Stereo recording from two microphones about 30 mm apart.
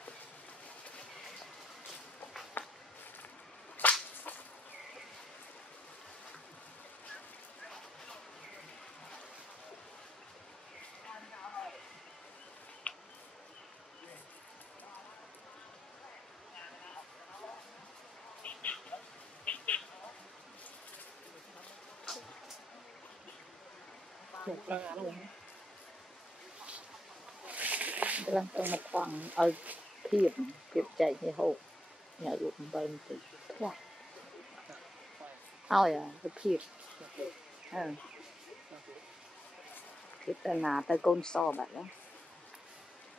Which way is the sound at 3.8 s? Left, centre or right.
Left.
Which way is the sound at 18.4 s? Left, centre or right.
Left.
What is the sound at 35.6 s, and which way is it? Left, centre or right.
A woman's voice, centre.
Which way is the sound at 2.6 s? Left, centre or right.
Left.